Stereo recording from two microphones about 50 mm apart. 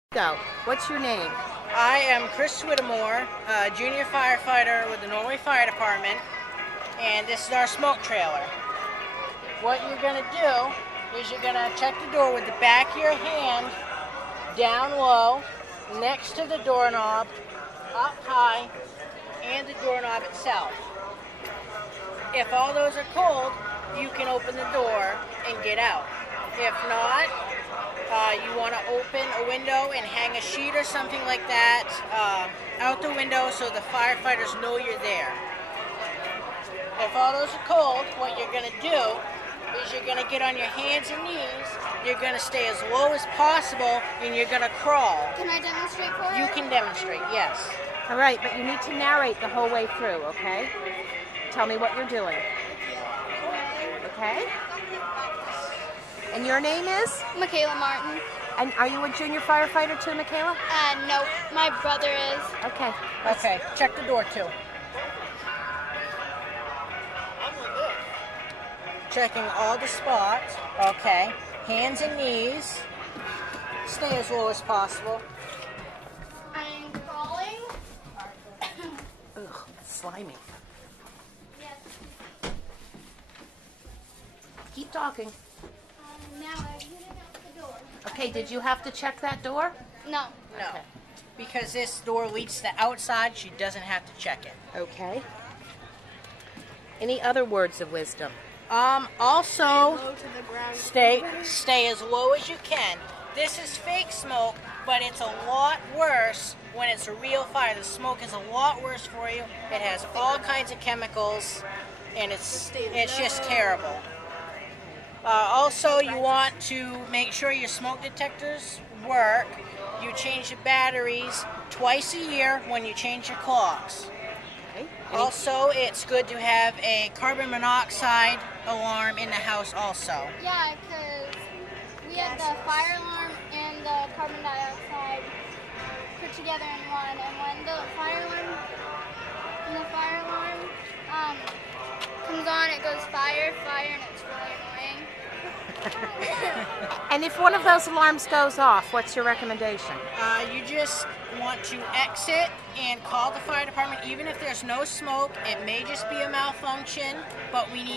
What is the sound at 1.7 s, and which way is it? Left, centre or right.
Speech, centre.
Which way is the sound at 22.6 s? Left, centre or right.
Right.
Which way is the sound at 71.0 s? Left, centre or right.
Right.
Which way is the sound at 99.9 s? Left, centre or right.
Left.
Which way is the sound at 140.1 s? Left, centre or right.
Right.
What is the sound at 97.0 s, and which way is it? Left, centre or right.
Speech, centre.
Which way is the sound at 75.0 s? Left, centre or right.
Left.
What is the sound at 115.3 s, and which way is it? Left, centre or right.
Speech, centre.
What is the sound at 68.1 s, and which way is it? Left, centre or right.
Music, left.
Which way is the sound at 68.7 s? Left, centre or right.
Left.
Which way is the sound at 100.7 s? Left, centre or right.
Left.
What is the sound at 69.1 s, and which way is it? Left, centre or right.
Speech, right.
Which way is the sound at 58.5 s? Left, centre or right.
Left.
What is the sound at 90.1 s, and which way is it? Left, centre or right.
Speech, centre.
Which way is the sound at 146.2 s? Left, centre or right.
Centre.